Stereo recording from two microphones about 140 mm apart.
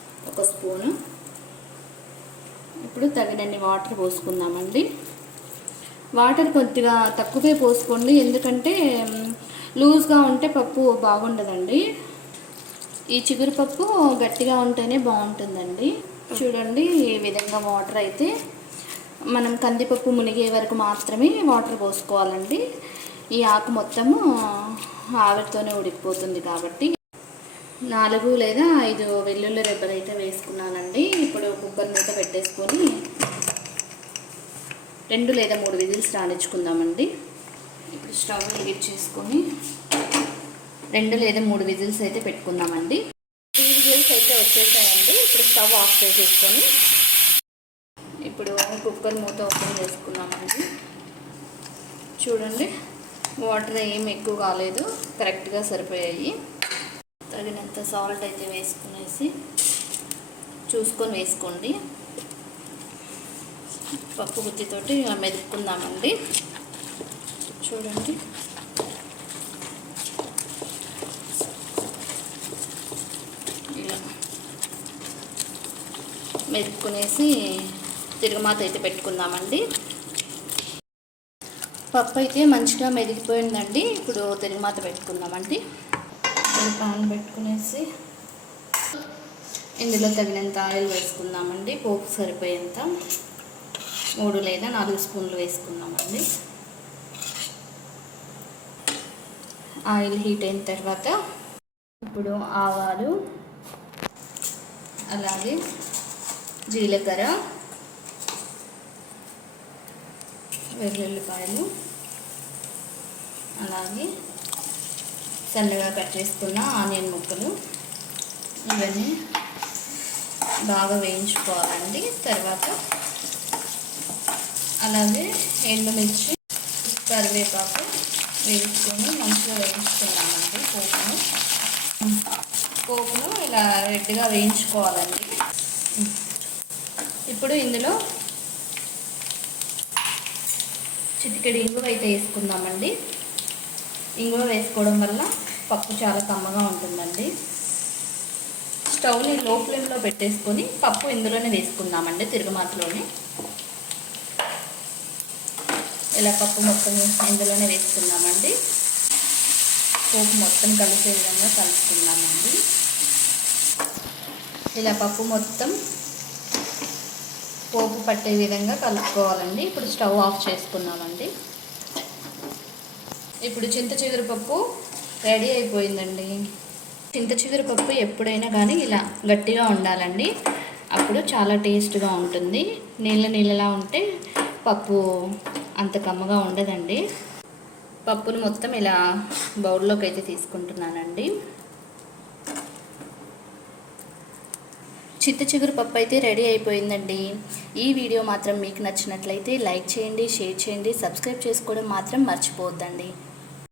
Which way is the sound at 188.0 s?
55° left (ahead or behind).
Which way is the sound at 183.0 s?
Centre (ahead or behind).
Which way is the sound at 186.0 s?
50° left (ahead or behind).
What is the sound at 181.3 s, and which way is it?
A woman's voice, 50° left (ahead or behind).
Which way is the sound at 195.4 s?
40° left (ahead or behind).